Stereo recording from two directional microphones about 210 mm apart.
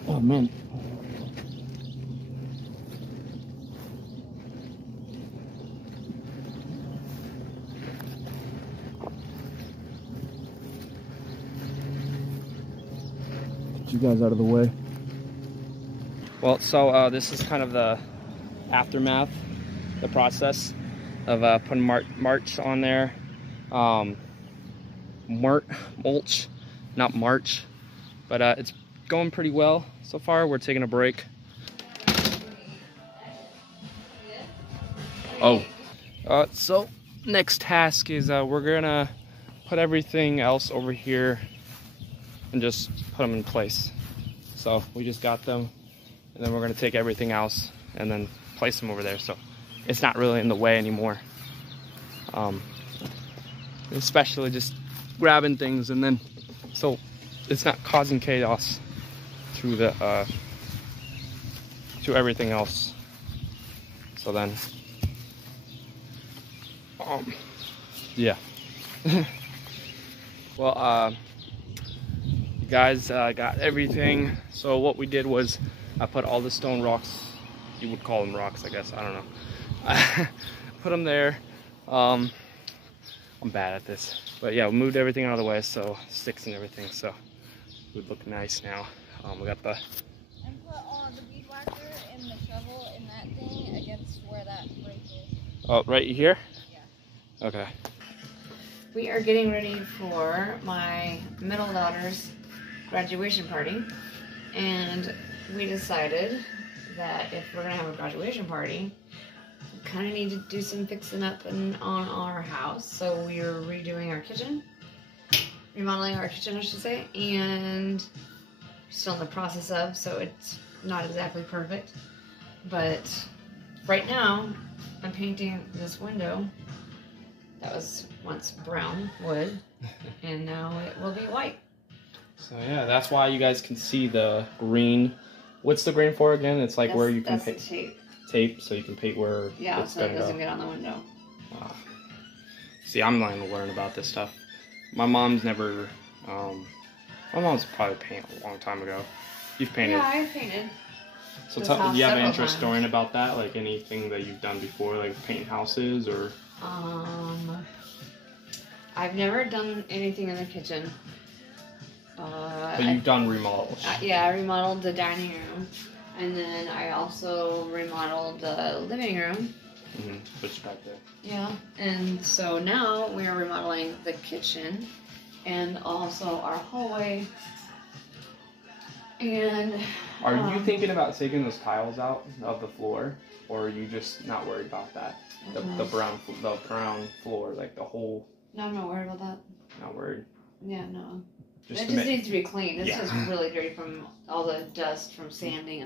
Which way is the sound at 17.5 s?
10° left (ahead or behind).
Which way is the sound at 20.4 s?
15° left (ahead or behind).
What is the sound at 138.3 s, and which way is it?
Speech, 35° left (ahead or behind).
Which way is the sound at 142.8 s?
5° right (ahead or behind).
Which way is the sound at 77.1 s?
25° left (ahead or behind).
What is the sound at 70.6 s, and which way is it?
Speech, centre (ahead or behind).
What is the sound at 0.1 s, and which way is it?
Speech, 25° right (ahead or behind).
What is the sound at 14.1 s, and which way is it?
Speech, 15° right (ahead or behind).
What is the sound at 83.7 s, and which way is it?
Speech, 5° right (ahead or behind).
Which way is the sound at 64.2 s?
Centre (ahead or behind).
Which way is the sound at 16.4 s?
5° right (ahead or behind).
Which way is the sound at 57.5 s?
5° right (ahead or behind).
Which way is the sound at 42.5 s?
10° left (ahead or behind).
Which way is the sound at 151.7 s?
20° left (ahead or behind).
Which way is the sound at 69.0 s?
10° right (ahead or behind).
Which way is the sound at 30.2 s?
10° left (ahead or behind).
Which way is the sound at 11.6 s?
50° left (ahead or behind).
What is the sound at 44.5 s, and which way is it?
Speech, 30° left (ahead or behind).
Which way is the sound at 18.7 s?
25° left (ahead or behind).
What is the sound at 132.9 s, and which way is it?
Speech, 30° left (ahead or behind).